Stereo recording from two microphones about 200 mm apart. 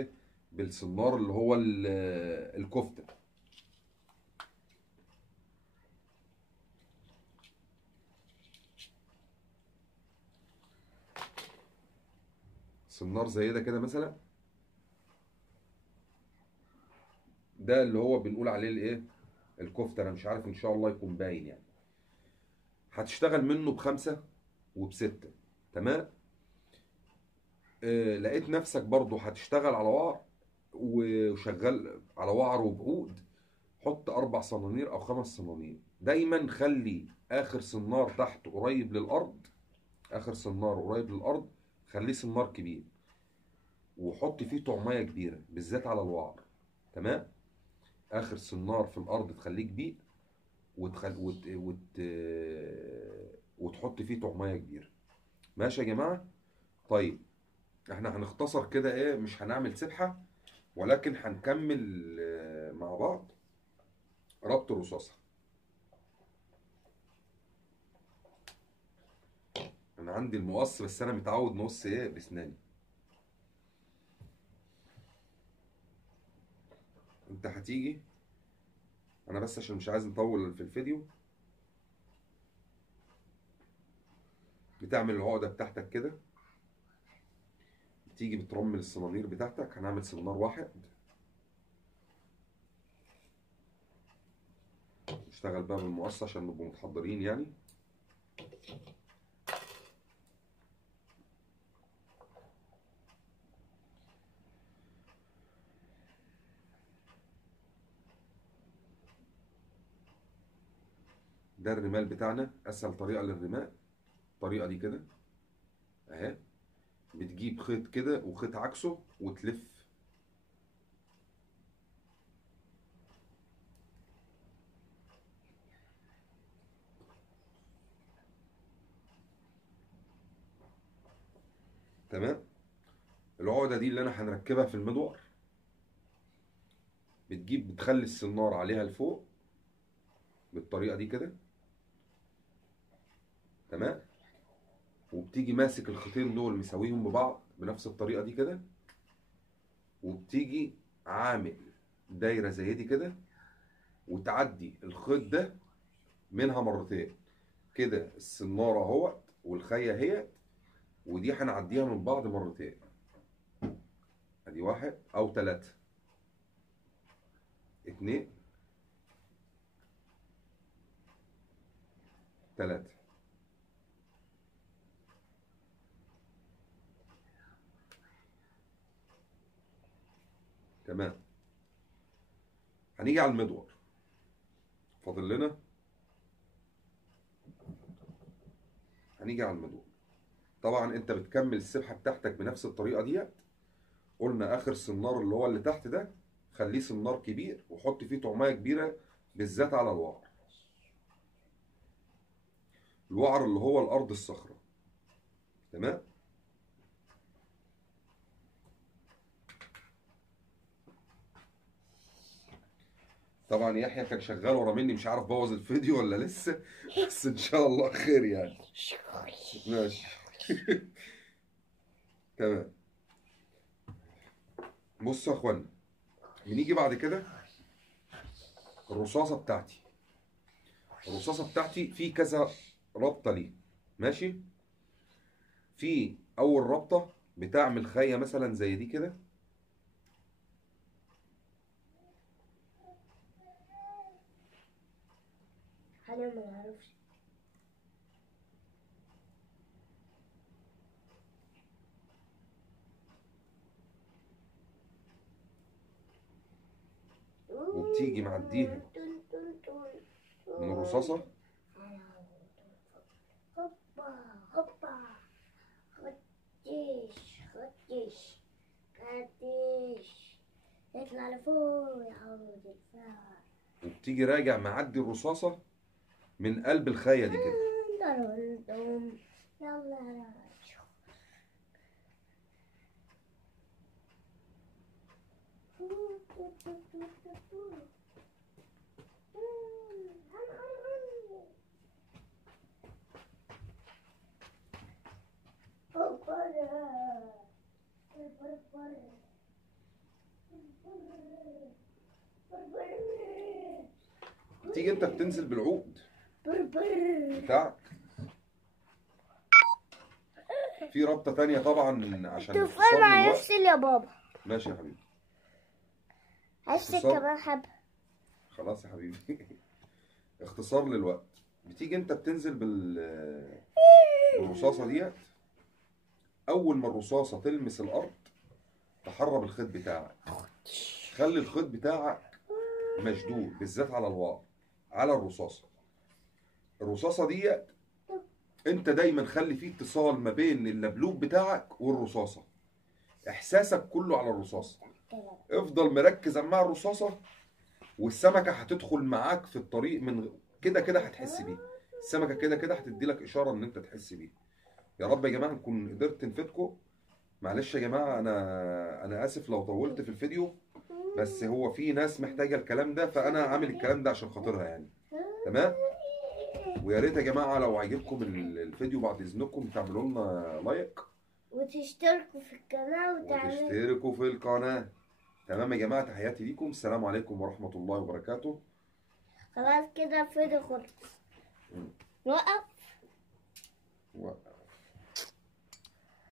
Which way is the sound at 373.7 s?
Centre (ahead or behind).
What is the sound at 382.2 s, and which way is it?
Speech, 30° right (ahead or behind).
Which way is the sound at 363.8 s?
Centre (ahead or behind).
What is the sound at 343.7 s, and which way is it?
Speech, centre (ahead or behind).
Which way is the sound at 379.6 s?
55° right (ahead or behind).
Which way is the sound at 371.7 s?
60° right (ahead or behind).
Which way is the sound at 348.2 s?
Centre (ahead or behind).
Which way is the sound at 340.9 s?
Centre (ahead or behind).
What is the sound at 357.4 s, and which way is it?
Speech, centre (ahead or behind).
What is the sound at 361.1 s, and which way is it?
Speech, centre (ahead or behind).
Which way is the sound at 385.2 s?
20° right (ahead or behind).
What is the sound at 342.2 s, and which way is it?
Speech, centre (ahead or behind).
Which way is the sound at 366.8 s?
Centre (ahead or behind).